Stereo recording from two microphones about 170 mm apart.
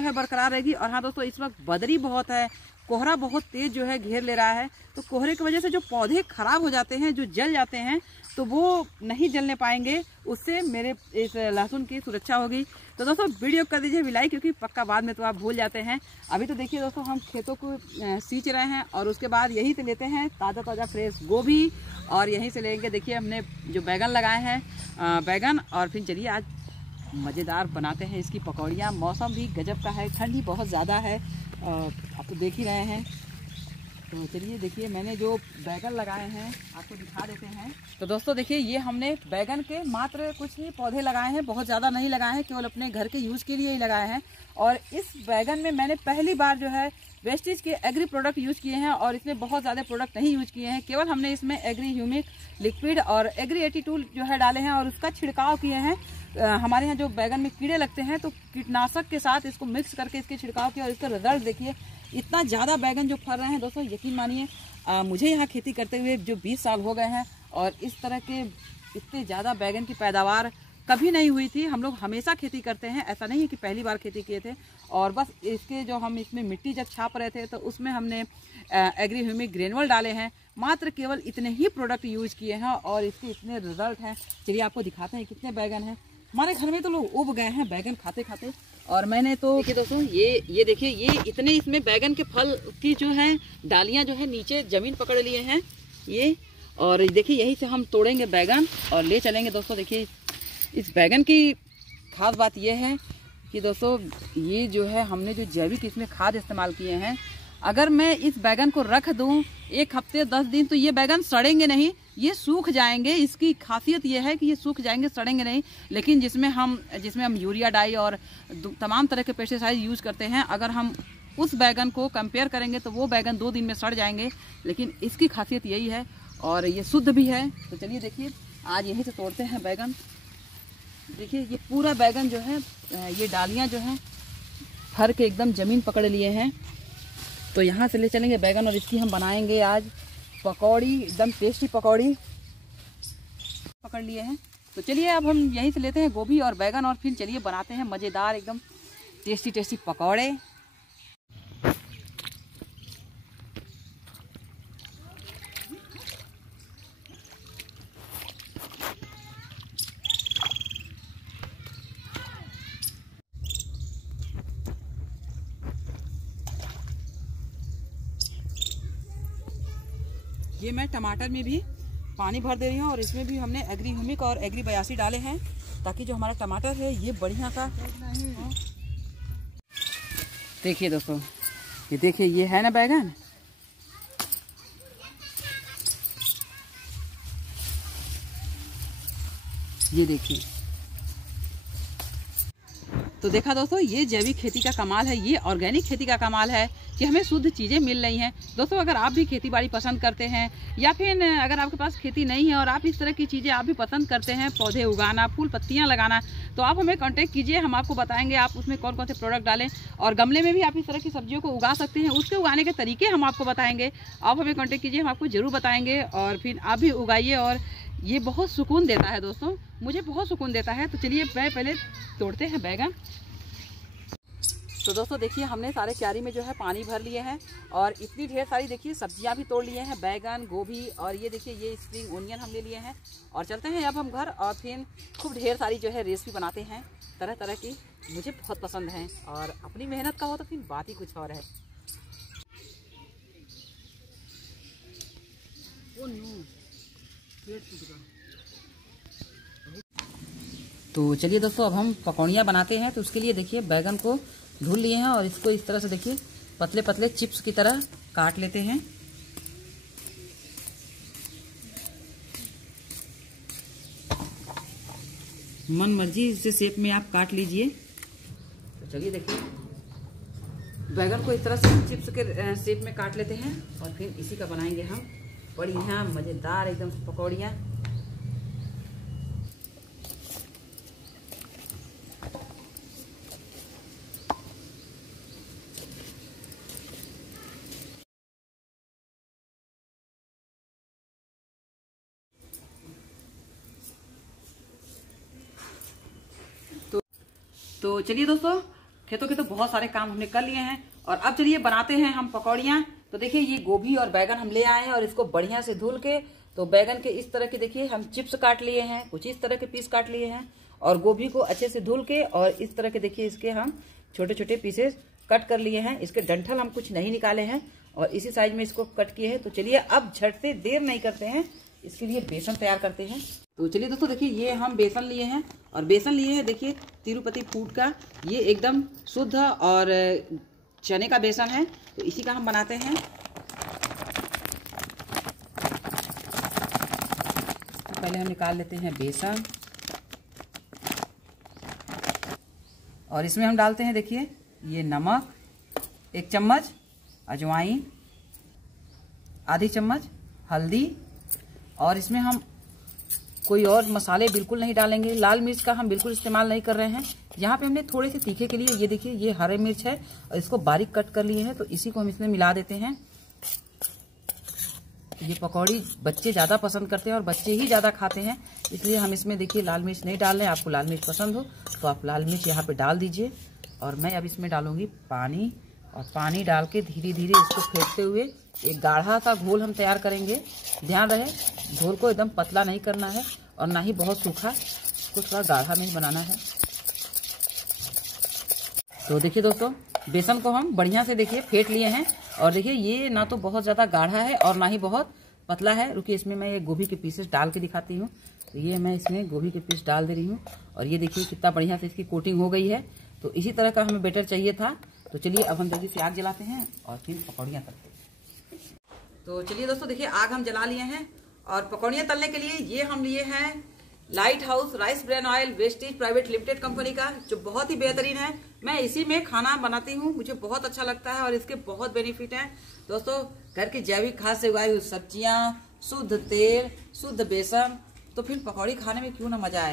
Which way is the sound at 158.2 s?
45° left (ahead or behind).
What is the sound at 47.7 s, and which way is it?
Speech, 10° right (ahead or behind).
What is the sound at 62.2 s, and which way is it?
Speech, 35° right (ahead or behind).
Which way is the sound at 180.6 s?
Centre (ahead or behind).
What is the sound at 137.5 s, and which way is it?
Speech, 65° right (ahead or behind).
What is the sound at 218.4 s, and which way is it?
Speech, centre (ahead or behind).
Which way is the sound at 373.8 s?
10° right (ahead or behind).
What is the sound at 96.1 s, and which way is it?
A man's voice, 45° right (ahead or behind).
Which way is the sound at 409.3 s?
5° right (ahead or behind).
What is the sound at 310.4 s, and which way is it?
A woman's voice, 35° right (ahead or behind).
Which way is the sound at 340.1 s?
5° right (ahead or behind).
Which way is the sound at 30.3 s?
25° right (ahead or behind).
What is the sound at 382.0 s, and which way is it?
A woman's voice, 25° right (ahead or behind).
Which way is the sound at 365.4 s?
20° right (ahead or behind).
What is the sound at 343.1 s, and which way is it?
Speech, 15° right (ahead or behind).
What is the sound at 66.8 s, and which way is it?
A woman's voice, 20° right (ahead or behind).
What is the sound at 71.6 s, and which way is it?
Speech, 5° right (ahead or behind).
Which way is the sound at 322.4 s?
35° right (ahead or behind).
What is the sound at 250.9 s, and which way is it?
Speech, 25° left (ahead or behind).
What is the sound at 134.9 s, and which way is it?
Speech, 5° right (ahead or behind).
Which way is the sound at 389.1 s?
20° right (ahead or behind).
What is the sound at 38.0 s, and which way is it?
Speech, 5° right (ahead or behind).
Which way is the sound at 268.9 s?
5° left (ahead or behind).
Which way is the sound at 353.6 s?
25° right (ahead or behind).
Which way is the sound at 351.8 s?
15° right (ahead or behind).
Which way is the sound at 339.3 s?
5° left (ahead or behind).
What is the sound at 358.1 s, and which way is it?
Speech, 25° right (ahead or behind).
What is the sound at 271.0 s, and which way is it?
Speech, 20° left (ahead or behind).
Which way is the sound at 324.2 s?
20° right (ahead or behind).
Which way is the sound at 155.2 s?
75° left (ahead or behind).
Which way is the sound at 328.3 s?
40° right (ahead or behind).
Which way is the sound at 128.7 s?
5° left (ahead or behind).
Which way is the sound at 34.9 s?
40° right (ahead or behind).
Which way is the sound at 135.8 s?
35° right (ahead or behind).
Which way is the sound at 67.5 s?
Centre (ahead or behind).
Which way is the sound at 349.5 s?
15° right (ahead or behind).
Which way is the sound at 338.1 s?
25° right (ahead or behind).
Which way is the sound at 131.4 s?
5° right (ahead or behind).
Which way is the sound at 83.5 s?
15° right (ahead or behind).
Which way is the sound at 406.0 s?
20° right (ahead or behind).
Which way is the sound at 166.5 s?
30° right (ahead or behind).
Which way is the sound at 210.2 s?
20° right (ahead or behind).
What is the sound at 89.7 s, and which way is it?
Speech, 45° right (ahead or behind).